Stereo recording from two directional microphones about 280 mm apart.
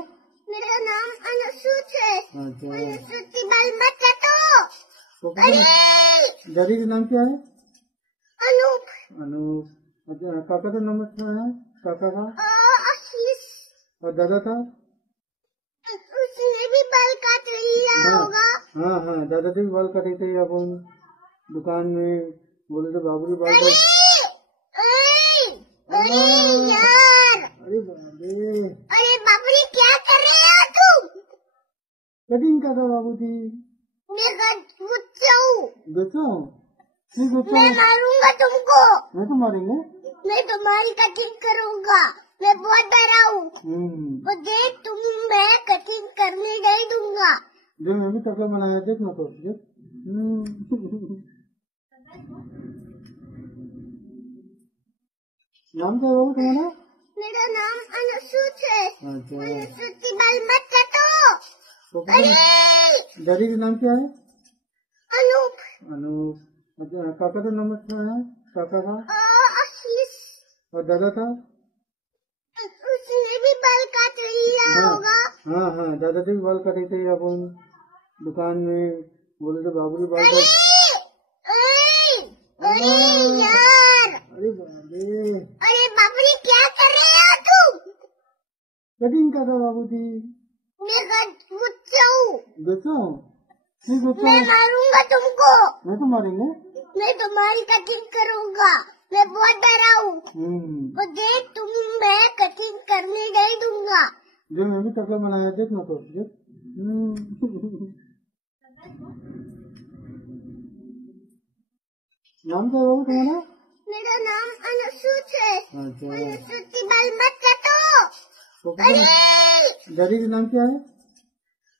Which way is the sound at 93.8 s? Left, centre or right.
Centre.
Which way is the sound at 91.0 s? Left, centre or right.
Centre.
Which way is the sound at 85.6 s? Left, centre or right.
Centre.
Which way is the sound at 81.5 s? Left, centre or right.
Centre.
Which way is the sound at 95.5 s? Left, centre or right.
Centre.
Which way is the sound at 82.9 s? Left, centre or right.
Centre.